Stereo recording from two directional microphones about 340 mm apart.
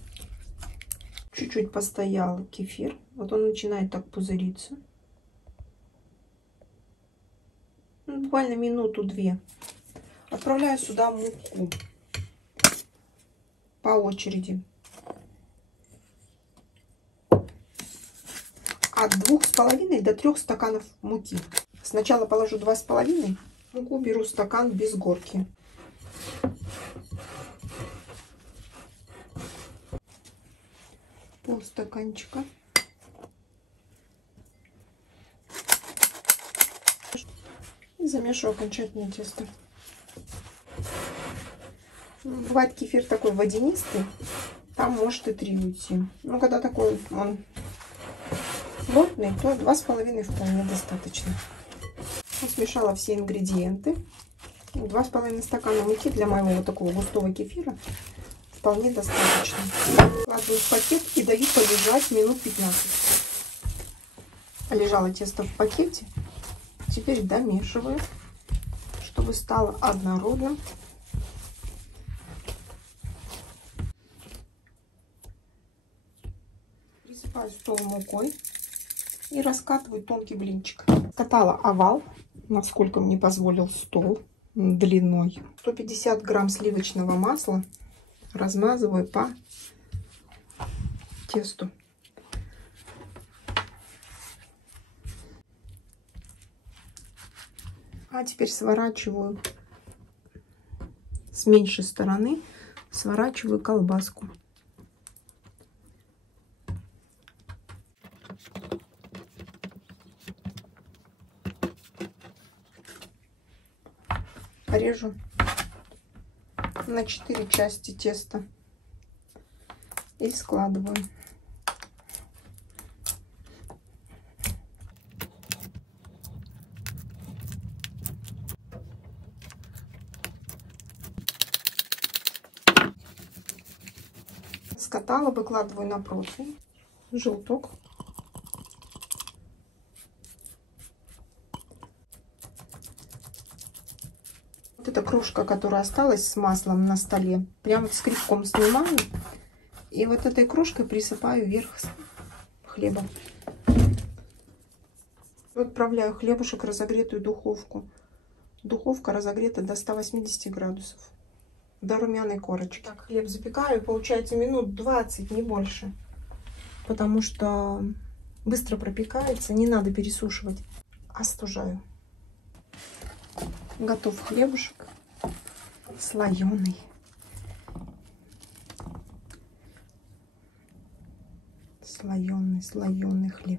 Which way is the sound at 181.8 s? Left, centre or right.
Centre.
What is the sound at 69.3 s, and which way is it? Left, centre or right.
Speech, centre.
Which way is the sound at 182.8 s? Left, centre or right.
Centre.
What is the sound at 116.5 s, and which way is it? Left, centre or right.
Speech, centre.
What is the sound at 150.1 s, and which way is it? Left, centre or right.
Speech, centre.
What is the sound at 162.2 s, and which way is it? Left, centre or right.
Speech, centre.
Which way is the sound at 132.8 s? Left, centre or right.
Centre.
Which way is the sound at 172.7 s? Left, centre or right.
Centre.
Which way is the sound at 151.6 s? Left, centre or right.
Centre.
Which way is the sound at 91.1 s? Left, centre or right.
Centre.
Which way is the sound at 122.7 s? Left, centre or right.
Centre.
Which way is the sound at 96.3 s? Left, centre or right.
Centre.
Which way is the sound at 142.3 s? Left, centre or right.
Centre.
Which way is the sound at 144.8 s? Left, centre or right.
Centre.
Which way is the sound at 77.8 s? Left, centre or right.
Centre.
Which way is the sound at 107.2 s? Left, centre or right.
Centre.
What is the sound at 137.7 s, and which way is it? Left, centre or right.
Chewing, centre.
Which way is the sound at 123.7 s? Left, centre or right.
Centre.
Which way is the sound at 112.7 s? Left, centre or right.
Centre.